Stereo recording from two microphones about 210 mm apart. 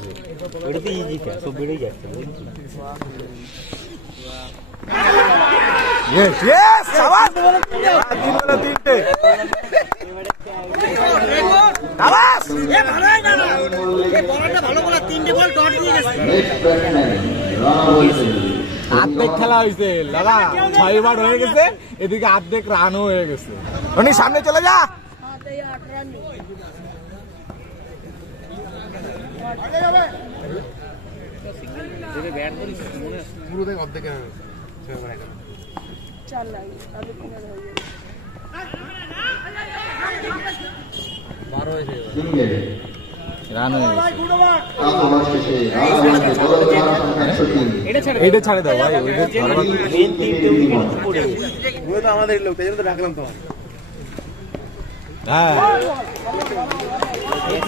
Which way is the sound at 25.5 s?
40° right (ahead or behind).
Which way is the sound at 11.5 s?
55° left (ahead or behind).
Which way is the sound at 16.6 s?
25° left (ahead or behind).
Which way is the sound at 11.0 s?
55° left (ahead or behind).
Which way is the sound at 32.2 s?
40° left (ahead or behind).